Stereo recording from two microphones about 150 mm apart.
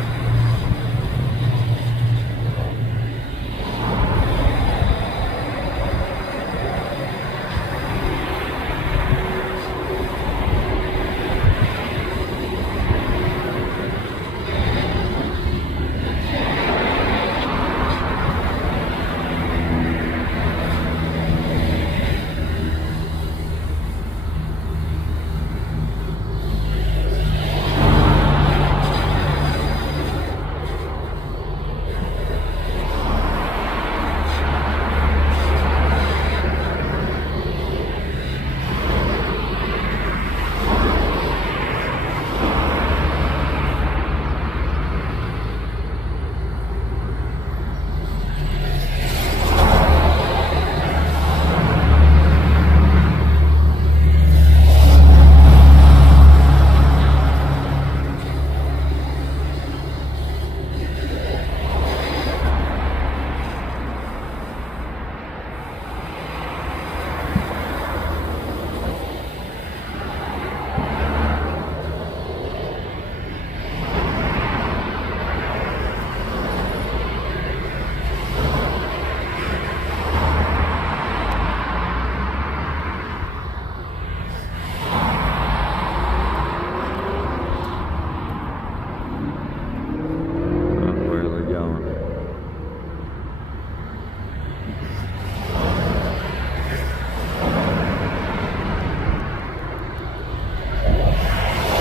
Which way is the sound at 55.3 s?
15° right (ahead or behind).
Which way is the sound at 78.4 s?
30° right (ahead or behind).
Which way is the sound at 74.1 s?
20° right (ahead or behind).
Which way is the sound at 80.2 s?
15° right (ahead or behind).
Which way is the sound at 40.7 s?
25° right (ahead or behind).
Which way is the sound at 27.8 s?
25° right (ahead or behind).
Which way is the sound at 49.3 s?
45° right (ahead or behind).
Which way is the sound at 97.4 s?
25° right (ahead or behind).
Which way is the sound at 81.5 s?
5° right (ahead or behind).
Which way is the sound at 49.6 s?
25° right (ahead or behind).